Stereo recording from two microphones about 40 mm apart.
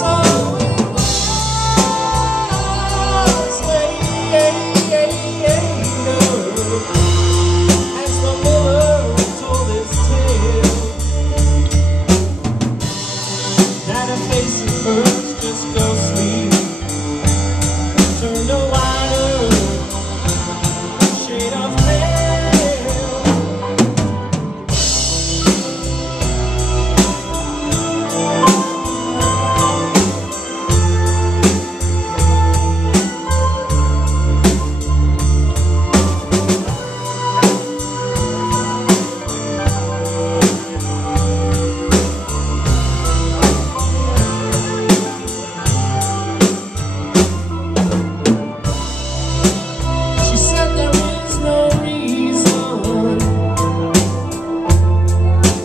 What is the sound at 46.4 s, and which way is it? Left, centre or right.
Music, centre.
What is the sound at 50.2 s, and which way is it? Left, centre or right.
Music, left.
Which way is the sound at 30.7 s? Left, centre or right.
Centre.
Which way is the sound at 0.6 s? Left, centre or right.
Centre.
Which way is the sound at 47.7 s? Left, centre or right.
Centre.